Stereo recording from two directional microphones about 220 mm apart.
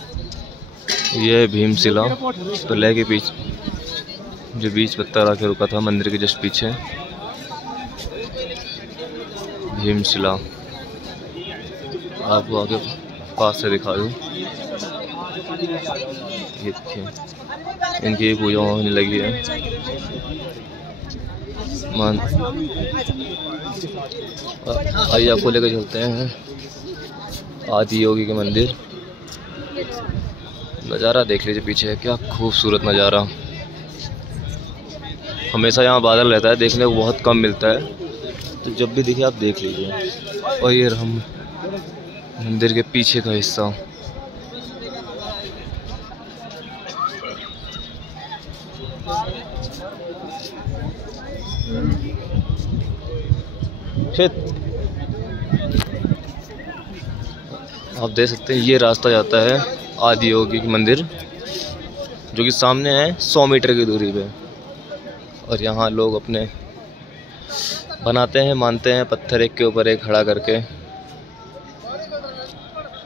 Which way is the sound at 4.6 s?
Centre (ahead or behind).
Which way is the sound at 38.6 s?
30° right (ahead or behind).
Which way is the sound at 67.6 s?
5° right (ahead or behind).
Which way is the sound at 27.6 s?
20° right (ahead or behind).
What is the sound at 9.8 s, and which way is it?
Speech, 5° right (ahead or behind).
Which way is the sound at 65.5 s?
15° right (ahead or behind).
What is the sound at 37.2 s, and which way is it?
Speech, 10° right (ahead or behind).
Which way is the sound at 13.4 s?
10° right (ahead or behind).